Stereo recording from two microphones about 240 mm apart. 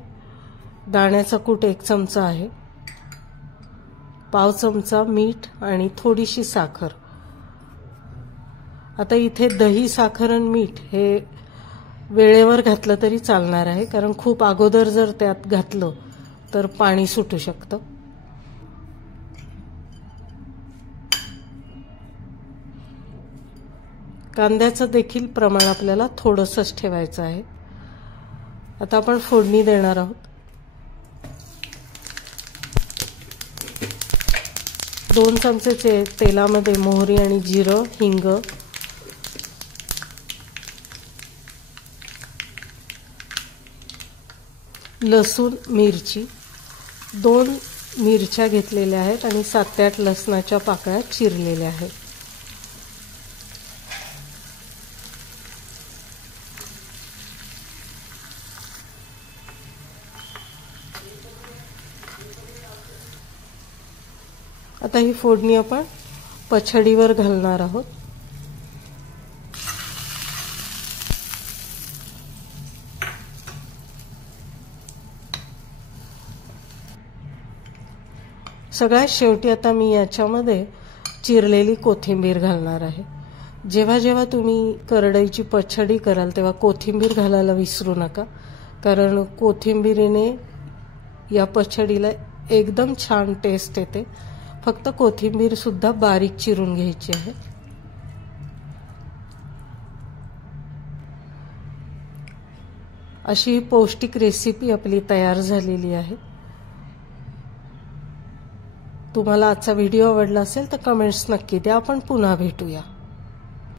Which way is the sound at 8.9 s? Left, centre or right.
Left.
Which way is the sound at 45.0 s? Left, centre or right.
Left.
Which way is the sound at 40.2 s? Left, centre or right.
Centre.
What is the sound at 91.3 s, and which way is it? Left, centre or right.
A woman's voice, left.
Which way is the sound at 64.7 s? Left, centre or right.
Left.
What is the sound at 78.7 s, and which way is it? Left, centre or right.
Speech, left.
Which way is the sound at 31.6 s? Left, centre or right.
Centre.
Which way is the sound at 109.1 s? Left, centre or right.
Left.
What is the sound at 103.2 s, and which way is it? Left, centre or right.
A woman's voice, left.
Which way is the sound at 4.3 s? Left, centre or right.
Left.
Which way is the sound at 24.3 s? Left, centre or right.
Left.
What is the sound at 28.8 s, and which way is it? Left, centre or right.
Speech, left.